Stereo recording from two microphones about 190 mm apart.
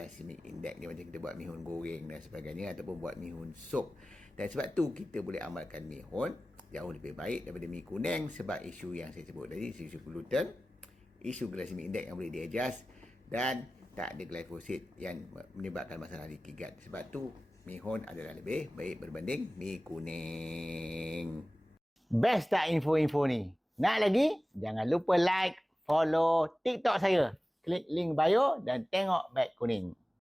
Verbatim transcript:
glycemic index ni macam kita buat mihun goreng dan sebagainya, ataupun buat mihun sup. Dan sebab tu kita boleh amalkan mihun jauh lebih baik daripada mi kuning sebab isu yang saya sebut tadi, isu gluten, isu glycemic index yang boleh di-adjust, dan tak ada glyphosate yang menyebabkan masalah leaky gut. Sebab tu mihun adalah lebih baik berbanding mi kuning. Best tak info-info ni? Nak lagi? Jangan lupa like, follow TikTok saya. Klik link bio dan tengok beg kuning.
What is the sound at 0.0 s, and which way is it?
Speech, 5° left (ahead or behind).